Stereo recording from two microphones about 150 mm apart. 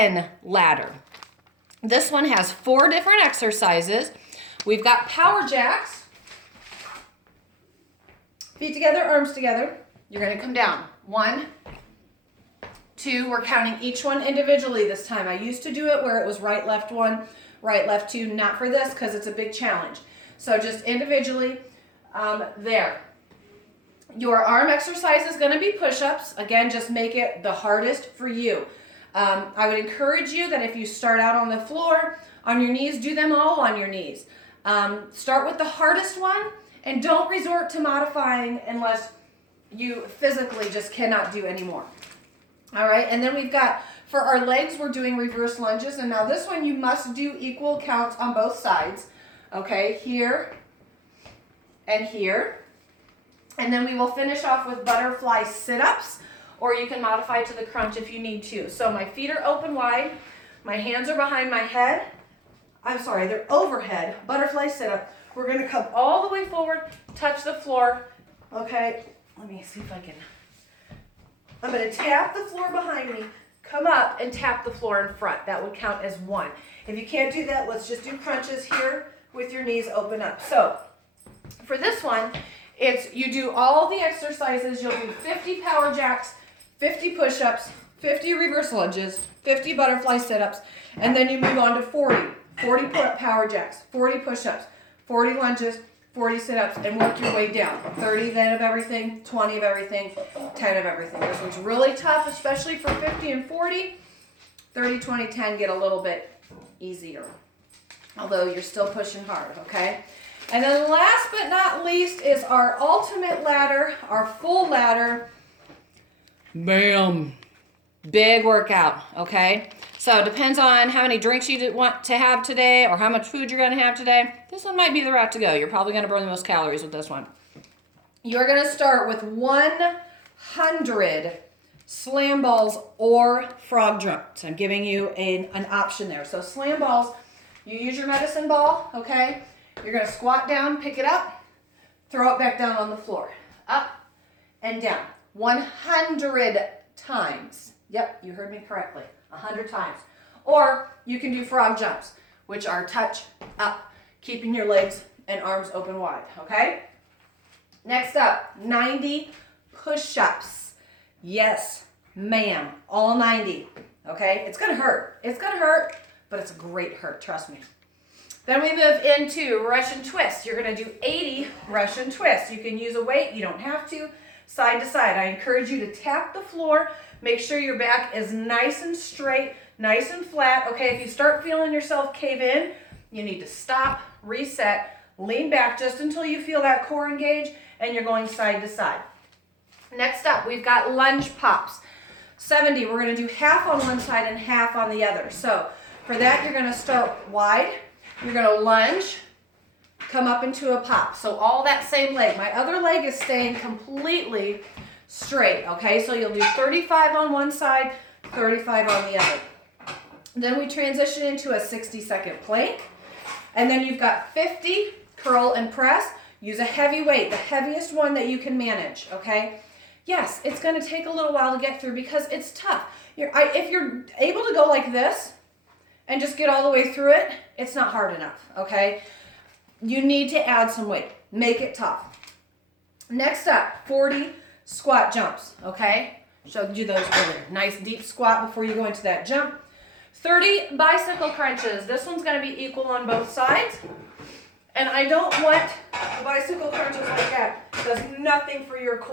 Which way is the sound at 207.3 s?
25° right (ahead or behind).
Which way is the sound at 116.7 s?
45° right (ahead or behind).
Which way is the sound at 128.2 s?
30° right (ahead or behind).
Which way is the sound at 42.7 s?
25° right (ahead or behind).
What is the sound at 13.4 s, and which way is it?
A woman's voice, 20° right (ahead or behind).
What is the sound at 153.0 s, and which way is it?
Speech, 20° right (ahead or behind).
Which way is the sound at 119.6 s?
25° right (ahead or behind).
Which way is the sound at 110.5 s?
30° right (ahead or behind).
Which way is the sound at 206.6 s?
15° right (ahead or behind).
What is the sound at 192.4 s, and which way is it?
A woman's voice, 25° right (ahead or behind).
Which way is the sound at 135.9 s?
25° right (ahead or behind).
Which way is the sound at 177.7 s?
10° left (ahead or behind).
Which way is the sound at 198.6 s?
10° right (ahead or behind).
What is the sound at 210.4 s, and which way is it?
A woman's voice, 30° right (ahead or behind).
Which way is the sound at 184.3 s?
5° left (ahead or behind).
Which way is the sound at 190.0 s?
10° left (ahead or behind).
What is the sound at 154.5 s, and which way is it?
A woman's voice, 25° right (ahead or behind).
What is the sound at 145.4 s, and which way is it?
A woman's voice, 25° right (ahead or behind).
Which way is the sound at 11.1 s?
15° right (ahead or behind).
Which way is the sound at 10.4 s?
Centre (ahead or behind).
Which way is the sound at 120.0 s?
50° right (ahead or behind).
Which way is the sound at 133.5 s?
60° right (ahead or behind).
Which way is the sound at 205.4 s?
30° right (ahead or behind).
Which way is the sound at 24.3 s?
25° right (ahead or behind).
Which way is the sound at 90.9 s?
35° right (ahead or behind).